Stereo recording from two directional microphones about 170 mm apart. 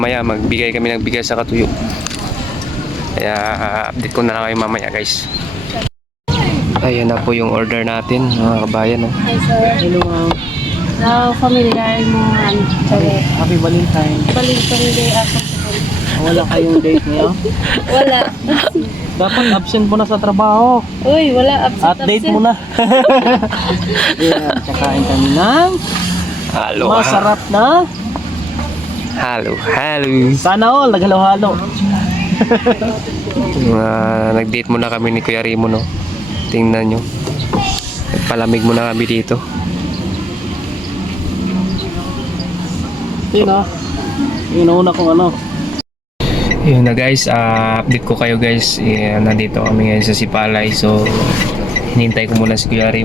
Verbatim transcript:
Maya magbigay kami ng bigas sa katuyo. Kaya uh, update ko na lang kayo mamaya guys. Ayan na po yung order natin mga kabayan. No? Hi sir. Hello ma'am. Now, familiar mo ano? Happy Valentine. Valentine Day ako. Wala kayong date niyo? Wala. Dapat absent mo na sa trabaho. Uy, wala absent. At date mo na. Yeah, tsakain kami ng halo. Masarap na halo, halo. Sana all, naghalo-halo. uh, Nag-date muna kami ni Kuya Rimo, no? Tingnan nyo. Nagpalamig muna kami dito. Yun o. Yun una kong ano. Yun na guys, uh, update ko kayo guys. Yeah, nandito kami ngayon sa Sipalay. So, hinintay ko muna si Kuya Rimo.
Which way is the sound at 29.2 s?
5° left (ahead or behind).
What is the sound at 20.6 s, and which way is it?
Speech, 5° right (ahead or behind).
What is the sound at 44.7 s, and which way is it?
Speech, 35° right (ahead or behind).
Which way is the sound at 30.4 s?
10° right (ahead or behind).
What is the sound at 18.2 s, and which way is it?
Speech, 10° left (ahead or behind).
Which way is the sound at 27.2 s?
10° right (ahead or behind).